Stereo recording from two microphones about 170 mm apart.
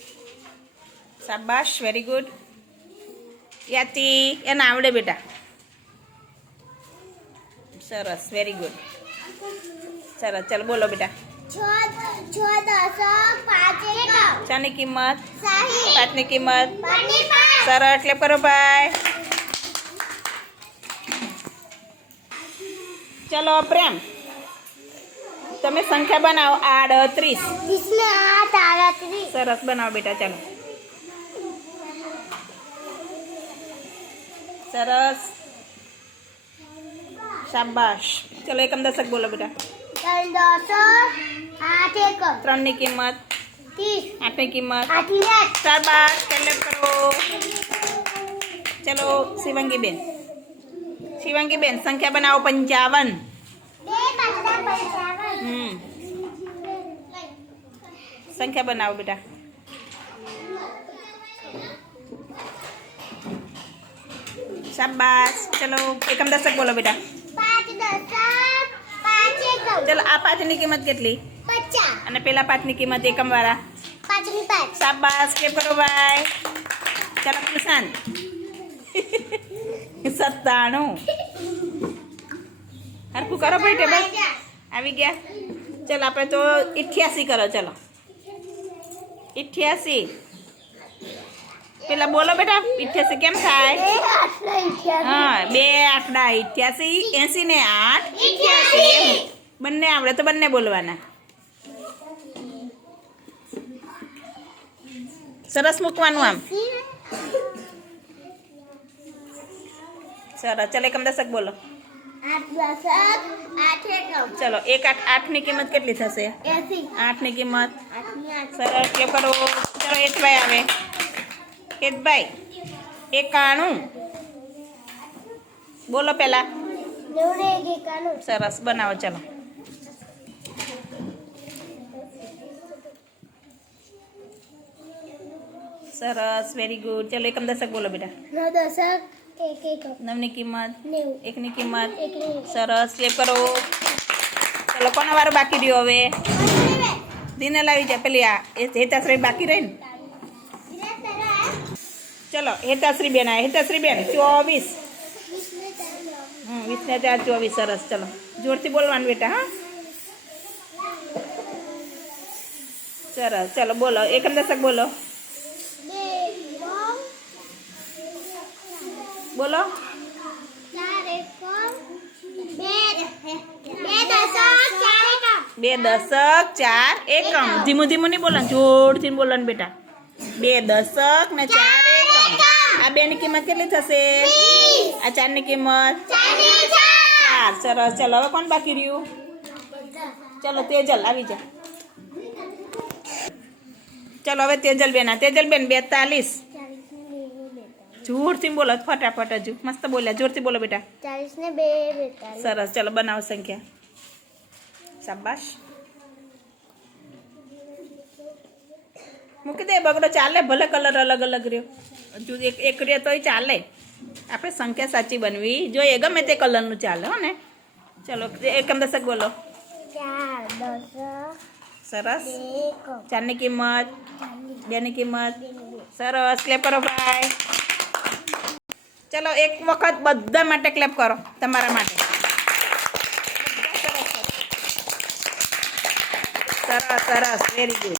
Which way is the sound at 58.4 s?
10° right (ahead or behind).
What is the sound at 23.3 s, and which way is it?
A child's voice, 5° right (ahead or behind).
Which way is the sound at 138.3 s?
55° right (ahead or behind).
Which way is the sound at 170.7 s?
50° right (ahead or behind).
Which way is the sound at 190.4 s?
20° right (ahead or behind).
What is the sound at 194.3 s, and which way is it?
A woman's voice, centre (ahead or behind).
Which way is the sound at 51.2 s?
5° right (ahead or behind).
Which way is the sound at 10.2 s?
10° right (ahead or behind).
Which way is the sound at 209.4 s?
15° right (ahead or behind).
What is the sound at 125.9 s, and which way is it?
A woman's voice, 5° right (ahead or behind).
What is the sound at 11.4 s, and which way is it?
A child's voice, 60° right (ahead or behind).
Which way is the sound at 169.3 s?
10° right (ahead or behind).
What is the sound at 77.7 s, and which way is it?
A woman's voice, 10° right (ahead or behind).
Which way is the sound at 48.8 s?
15° right (ahead or behind).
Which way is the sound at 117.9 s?
50° right (ahead or behind).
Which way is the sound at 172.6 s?
20° right (ahead or behind).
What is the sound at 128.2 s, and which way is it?
A woman's voice, centre (ahead or behind).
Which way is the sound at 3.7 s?
5° right (ahead or behind).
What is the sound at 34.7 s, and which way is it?
A woman's voice, 10° right (ahead or behind).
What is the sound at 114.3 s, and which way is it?
A woman's voice, 10° right (ahead or behind).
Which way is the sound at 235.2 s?
65° left (ahead or behind).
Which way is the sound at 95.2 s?
5° right (ahead or behind).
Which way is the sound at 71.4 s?
45° right (ahead or behind).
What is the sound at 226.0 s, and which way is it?
A woman's voice, 5° right (ahead or behind).